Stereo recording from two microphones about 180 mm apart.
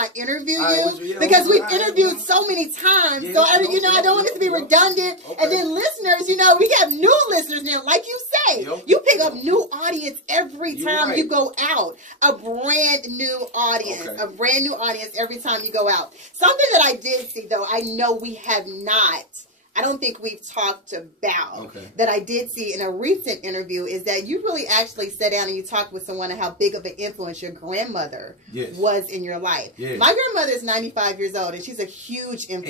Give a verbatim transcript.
I interview you, right, you know, because we've right, interviewed right. so many times. Yeah, so I, you know, I don't want it to be redundant. Okay. And then listeners, you know, we have new listeners now. Like you say, yep. you pick up new audience every time right. you go out. A brand new audience, okay. a brand new audience every time you go out. Something that I did see, though, I know we have not. I don't think we've talked about okay. that I did see in a recent interview is that you really actually sat down and you talked with someone about how big of an influence your grandmother yes. was in your life. Yes. My grandmother is ninety-five years old and she's a huge influence.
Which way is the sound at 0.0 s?
45° right (ahead or behind).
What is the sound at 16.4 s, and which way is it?
A woman's voice, 40° right (ahead or behind).